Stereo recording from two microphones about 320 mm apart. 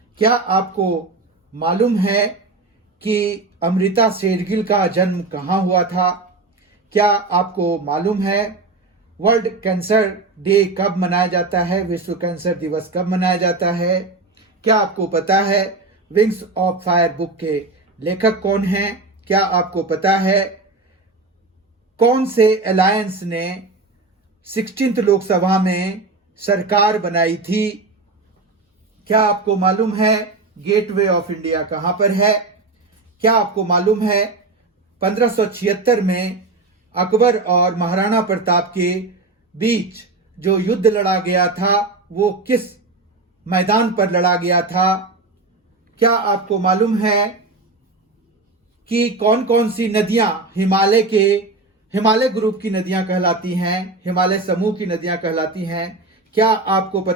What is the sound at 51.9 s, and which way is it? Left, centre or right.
A man's voice, centre.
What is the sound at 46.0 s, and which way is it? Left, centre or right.
A man's voice, centre.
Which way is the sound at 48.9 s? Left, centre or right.
Centre.